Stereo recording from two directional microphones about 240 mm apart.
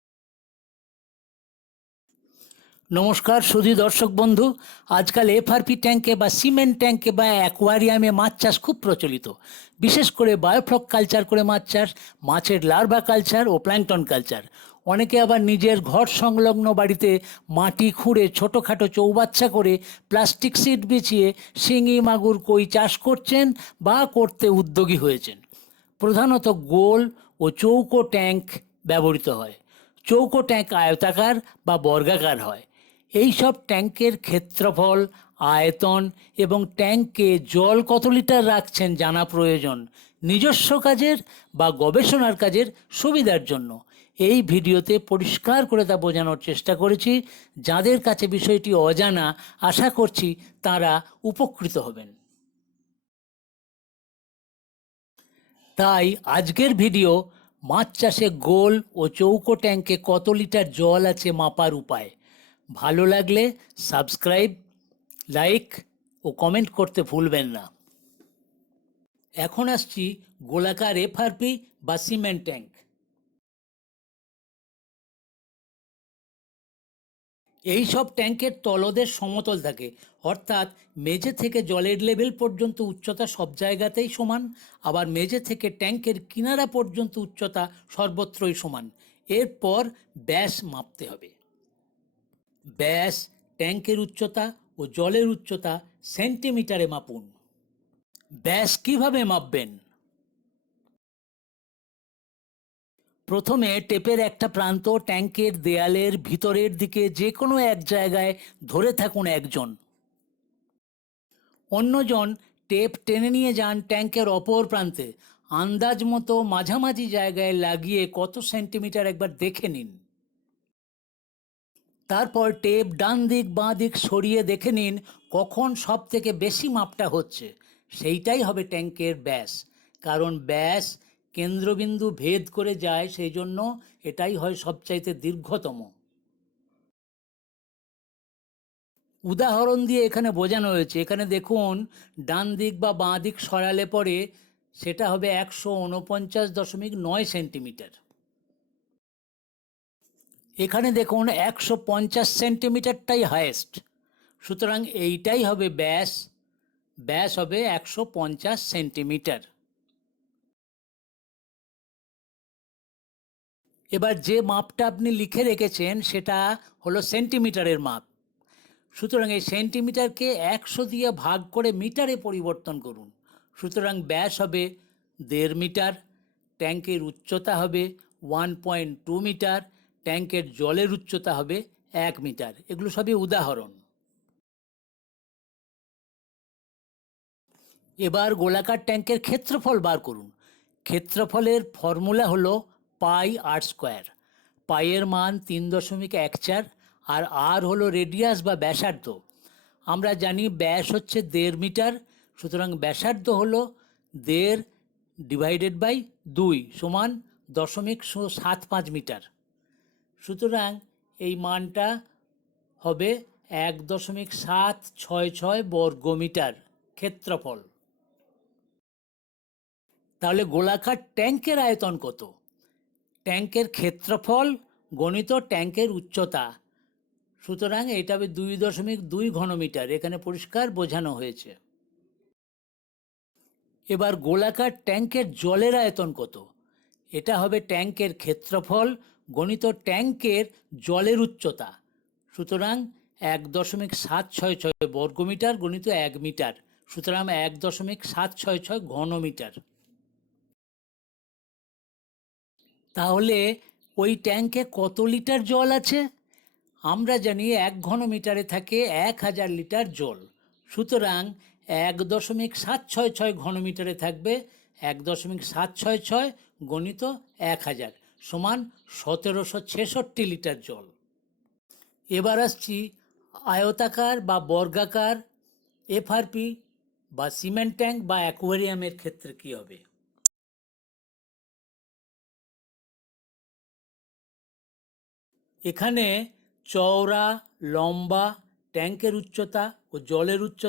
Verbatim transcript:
নমস্কার সুধী দর্শক বন্ধু, আজকাল এফআরপি ট্যাঙ্কে বা সিমেন্ট ট্যাঙ্কে বা অ্যাকোয়ারিয়ামে মাছ চাষ খুব প্রচলিত। বিশেষ করে বায়োফ্লক কালচার করে মাছ চাষ, মাছের লার্ভা কালচার ও প্ল্যাঙ্কটন কালচার। অনেকে আবার নিজের ঘর সংলগ্ন বাড়িতে মাটি খুঁড়ে ছোটোখাটো চৌবাচ্চা করে প্লাস্টিক সিট বিছিয়ে শিঙি, মাগুর, কই চাষ করছেন বা করতে উদ্যোগী হয়েছেন। প্রধানত গোল ও চৌকো ট্যাঙ্ক ব্যবহৃত হয়। চৌকো ট্যাঙ্ক আয়তাকার বা বর্গাকার হয়। এই সব ট্যাঙ্কের ক্ষেত্রফল, আয়তন এবং ট্যাঙ্কে জল কত লিটার রাখছেন জানা প্রয়োজন নিজস্ব কাজের বা গবেষণার কাজের সুবিধার জন্য। এই ভিডিওতে পরিষ্কার করে তা বোঝানোর চেষ্টা করেছি। যাদের কাছে বিষয়টি অজানা, আশা করছি তারা উপকৃত হবেন। তাই আজকের ভিডিও মাছ চাষে গোল ও চৌকো ট্যাঙ্কে কত লিটার জল আছে মাপার উপায়। ভালো লাগলে সাবস্ক্রাইব, লাইক ও কমেন্ট করতে ভুলবেন না। এখন আসছি গোলাকার এফআরপি বা সিমেন্ট ট্যাঙ্ক। এই সব ট্যাঙ্কের তলদেশ সমতল থাকে, অর্থাৎ মেঝে থেকে জলের লেভেল পর্যন্ত উচ্চতা সব জায়গাতেই সমান। আবার মেঝে থেকে ট্যাঙ্কের কিনারা পর্যন্ত উচ্চতা সর্বত্রই সমান। এরপর ব্যাস মাপতে হবে। ব্যাস, ট্যাঙ্কের উচ্চতা ও জলের উচ্চতা সেন্টিমিটারে মাপুন। ব্যাস কিভাবে মাপবেন? প্রথমে টেপের একটা প্রান্ত ট্যাঙ্কের দেয়ালের ভিতরের দিকে যে কোনো এক জায়গায় ধরে থাকুন একজন। অন্যজন টেপ টেনে নিয়ে যান ট্যাঙ্কের অপর প্রান্তে। আন্দাজ মতো মাঝামাঝি জায়গায় লাগিয়ে কত সেন্টিমিটার একবার দেখে নিন। তারপর টেপ ডান দিক বাঁ দিক সরিয়ে দেখে নিন কখন সব থেকে বেশি মাপটা হচ্ছে। সেইটাই হবে ট্যাঙ্কের ব্যাস। কারণ ব্যাস কেন্দ্রবিন্দু ভেদ করে যায়, সেই জন্য এটাই হয় সবচাইতে দীর্ঘতম। উদাহরণ দিয়ে এখানে বোঝানো হয়েছে। এখানে দেখুন, ডান দিক বা বাঁ দিক সরালে পরে সেটা হবে একশো উনপঞ্চাশ দশমিক নয় সেন্টিমিটার। এখানে দেখুন একশো পঞ্চাশ সেন্টিমিটারটাই হায়েস্ট, সুতরাং এইটাই হবে ব্যাস। ব্যাস হবে একশো পঞ্চাশ সেন্টিমিটার। এবার যে মাপটা আপনি লিখে রেখেছেন সেটা হলো সেন্টিমিটারের মাপ। সুতরাং এই সেন্টিমিটারকে একশো দিয়ে ভাগ করে মিটারে পরিবর্তন করুন। সুতরাং ব্যাস হবে দেড় মিটার, ট্যাঙ্কের উচ্চতা হবে ওয়ান পয়েন্ট টু মিটার, ট্যাঙ্কের জলের উচ্চতা হবে এক মিটার। এগুলো সবই উদাহরণ। এবার গোলাকার ট্যাঙ্কের ক্ষেত্রফল বার করুন। ক্ষেত্রফলের ফর্মুলা হলো পাই আর স্কোয়ার। পাইয়ের মান তিন দশমিক এক চার আর আর হলো রেডিয়াস বা ব্যাসার্ধ। আমরা জানি ব্যাস হচ্ছে দেড় মিটার, সুতরাং ব্যাসার্ধ হলো দেড় ডিভাইডেড বাই দুই সমান দশমিক সাত পাঁচ মিটার। সুতরাং এই মানটা হবে এক দশমিক সাত ছয় ছয় বর্গ মিটার ক্ষেত্রফল। তাহলে গোলাকার ট্যাঙ্কের আয়তন কত? ট্যাঙ্কের ক্ষেত্রফল গণিত ট্যাঙ্কের উচ্চতা। সুতরাং এটা হবে দুই দশমিক দুই ঘনমিটার। এখানে পরিষ্কার বোঝানো হয়েছে। এবার গোলাকার ট্যাঙ্কের জলের আয়তন কত? এটা হবে ট্যাঙ্কের ক্ষেত্রফল গণিত ট্যাঙ্কের জলের উচ্চতা। সুতরাং এক দশমিক সাত ছয় ছয় বর্গমিটার গণিত এক মিটার। সুতরাং এক দশমিক সাত ছয় ছয় ঘনমিটার। তাহলে ওই ট্যাঙ্কে কত লিটার জল আছে? আমরা জানি এক ঘনমিটারে থাকে এক হাজার লিটার জল। সুতরাং এক দশমিক সাত ছয় ছয় ঘনমিটারে থাকবে এক দশমিক সাত ছয় ছয় গণিত এক হাজার সমান সতেরোশো ছেষট্টি লিটার জল। এবার আসছি আয়তাকার বা বর্গাকার এফআরপি বা সিমেন্ট ট্যাঙ্ক বা অ্যাকোয়ারিয়ামের ক্ষেত্রে কী হবে। এখানে চওড়া, লম্বা, ট্যাঙ্কের উচ্চতা ও জলের উচ্চতা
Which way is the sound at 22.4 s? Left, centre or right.
Left.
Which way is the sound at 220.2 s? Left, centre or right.
Left.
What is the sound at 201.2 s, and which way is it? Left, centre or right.
Speech, left.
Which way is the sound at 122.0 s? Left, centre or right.
Left.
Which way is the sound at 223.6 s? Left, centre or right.
Left.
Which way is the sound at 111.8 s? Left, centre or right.
Left.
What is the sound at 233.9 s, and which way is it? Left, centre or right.
Speech, left.